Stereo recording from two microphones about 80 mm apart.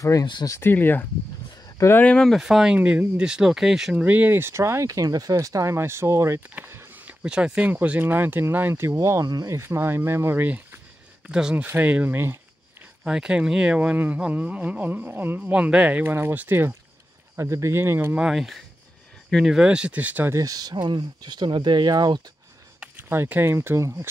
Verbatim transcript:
for instance, Tilia. But I remember finding this location really striking the first time I saw it, which I think was in nineteen ninety-one, if my memory doesn't fail me. I came here when on, on, on one day when I was still at the beginning of my university studies, on just on a day out. I came to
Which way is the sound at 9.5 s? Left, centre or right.
Right.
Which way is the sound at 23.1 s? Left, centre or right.
Right.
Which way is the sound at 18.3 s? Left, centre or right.
Centre.